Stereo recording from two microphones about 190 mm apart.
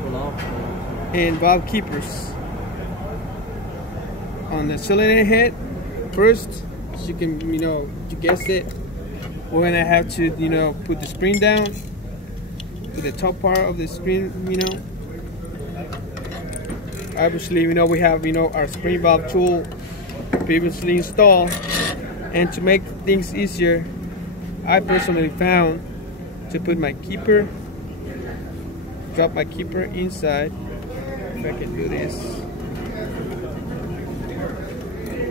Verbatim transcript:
and valve keepers. On the cylinder head, first, as you can, you know, you guessed it, we're gonna have to, you know, put the spring down to the top part of the spring, you know. Obviously, you know, we have, you know, our spring valve tool previously installed, and to make things easier, I personally found to put my keeper, drop my keeper inside. If I can do this.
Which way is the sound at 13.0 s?
60° left (ahead or behind).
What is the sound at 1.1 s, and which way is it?
Speech, 50° left (ahead or behind).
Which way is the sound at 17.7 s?
55° left (ahead or behind).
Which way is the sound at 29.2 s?
55° left (ahead or behind).